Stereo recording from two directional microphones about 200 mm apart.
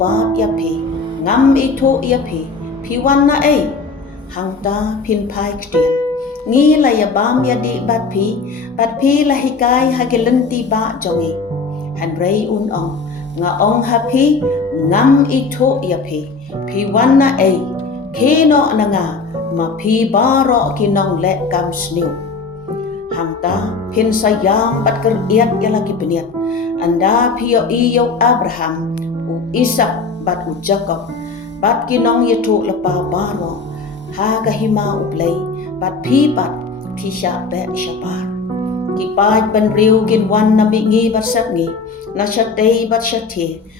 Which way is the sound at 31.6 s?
45° left (ahead or behind).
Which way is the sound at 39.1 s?
45° left (ahead or behind).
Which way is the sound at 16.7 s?
45° left (ahead or behind).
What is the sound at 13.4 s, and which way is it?
Speech, 45° left (ahead or behind).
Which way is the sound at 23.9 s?
45° left (ahead or behind).